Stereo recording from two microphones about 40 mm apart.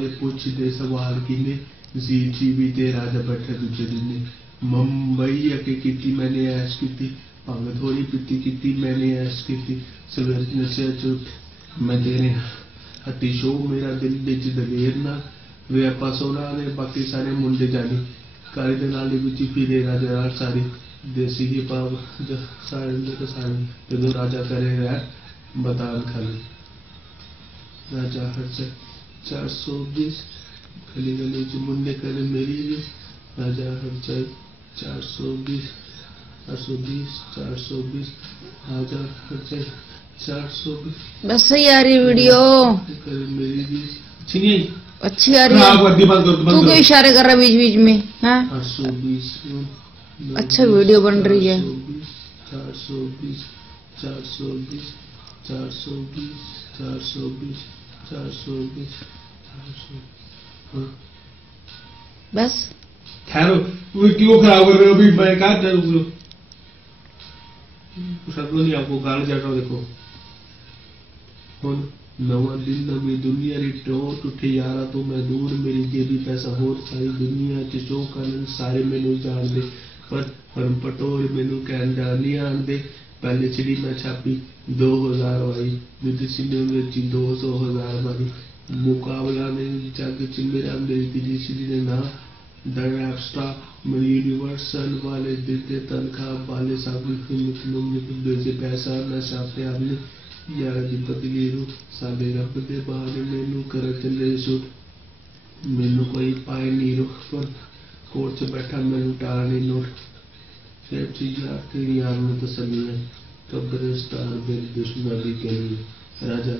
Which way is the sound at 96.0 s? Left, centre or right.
Centre.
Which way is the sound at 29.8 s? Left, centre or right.
Centre.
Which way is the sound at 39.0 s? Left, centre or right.
Centre.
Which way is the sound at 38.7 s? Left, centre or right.
Right.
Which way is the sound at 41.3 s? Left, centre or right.
Right.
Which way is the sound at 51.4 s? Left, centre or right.
Right.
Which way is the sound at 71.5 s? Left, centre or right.
Centre.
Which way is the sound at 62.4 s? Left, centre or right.
Right.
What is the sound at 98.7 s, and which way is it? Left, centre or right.
Speech, right.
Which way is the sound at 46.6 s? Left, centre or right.
Right.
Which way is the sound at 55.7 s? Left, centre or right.
Right.